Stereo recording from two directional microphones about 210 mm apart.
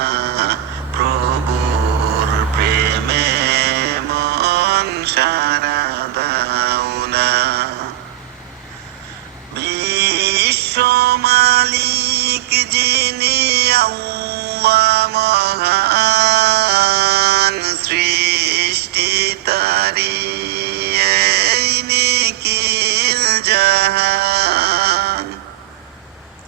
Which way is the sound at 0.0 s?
50° right (ahead or behind).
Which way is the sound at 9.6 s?
50° right (ahead or behind).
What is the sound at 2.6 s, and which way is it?
Mantra, 50° right (ahead or behind).